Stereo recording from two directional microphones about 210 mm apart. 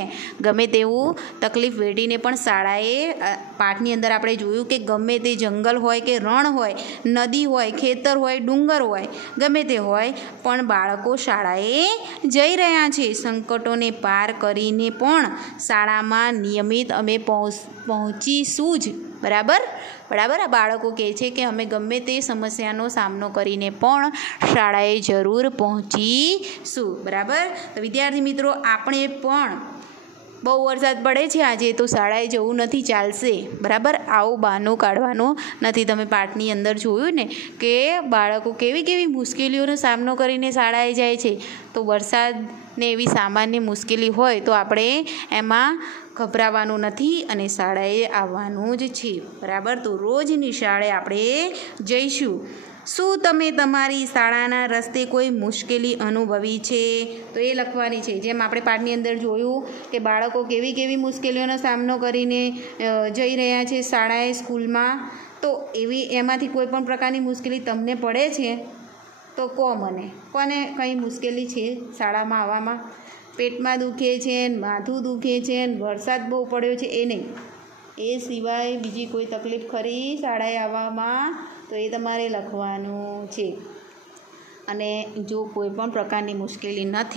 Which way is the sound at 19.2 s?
50° right (ahead or behind).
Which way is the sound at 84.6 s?
40° right (ahead or behind).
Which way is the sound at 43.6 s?
45° right (ahead or behind).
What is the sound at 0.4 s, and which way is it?
A woman's voice, 50° right (ahead or behind).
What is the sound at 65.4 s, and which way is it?
Speech, 40° right (ahead or behind).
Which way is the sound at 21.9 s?
50° right (ahead or behind).